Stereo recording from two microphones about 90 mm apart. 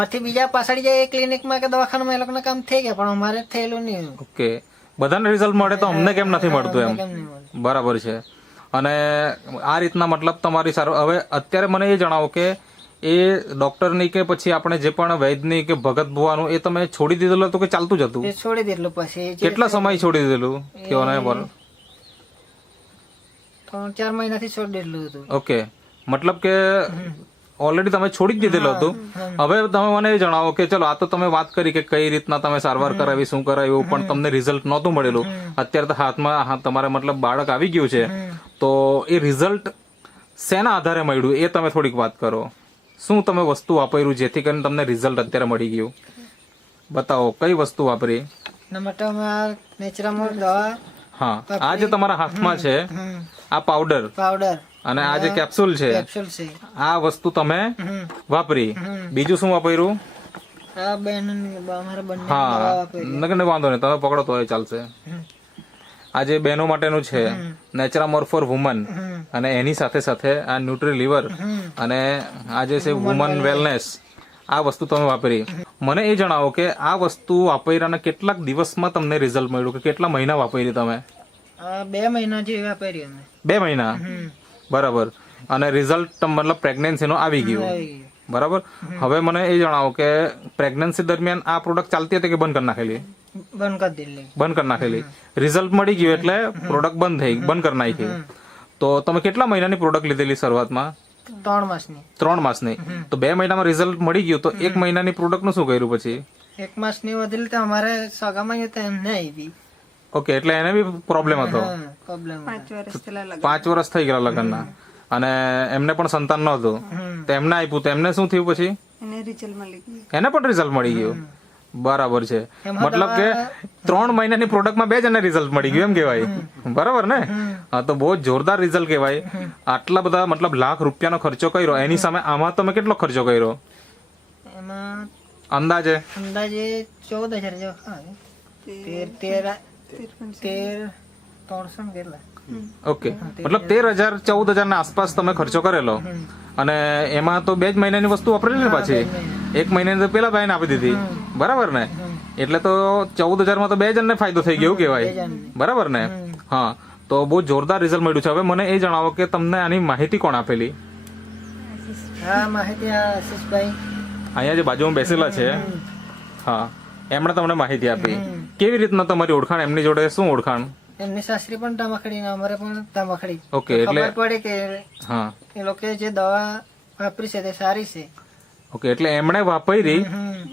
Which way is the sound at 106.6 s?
15° left (ahead or behind).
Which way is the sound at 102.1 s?
Centre (ahead or behind).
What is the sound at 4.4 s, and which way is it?
A man's voice, centre (ahead or behind).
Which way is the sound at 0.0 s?
15° left (ahead or behind).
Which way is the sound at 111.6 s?
15° left (ahead or behind).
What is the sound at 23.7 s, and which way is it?
Speech, 10° left (ahead or behind).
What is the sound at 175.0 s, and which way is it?
Speech, centre (ahead or behind).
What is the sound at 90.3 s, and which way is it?
A man's voice, centre (ahead or behind).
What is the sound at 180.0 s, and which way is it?
Speech, 15° left (ahead or behind).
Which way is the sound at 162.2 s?
15° left (ahead or behind).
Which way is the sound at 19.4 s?
Centre (ahead or behind).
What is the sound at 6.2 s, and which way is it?
Speech, 15° left (ahead or behind).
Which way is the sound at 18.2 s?
15° left (ahead or behind).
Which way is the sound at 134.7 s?
10° left (ahead or behind).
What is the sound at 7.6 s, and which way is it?
Speech, centre (ahead or behind).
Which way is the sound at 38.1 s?
10° left (ahead or behind).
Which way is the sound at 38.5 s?
Centre (ahead or behind).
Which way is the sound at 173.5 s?
Centre (ahead or behind).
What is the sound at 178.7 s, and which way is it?
Speech, centre (ahead or behind).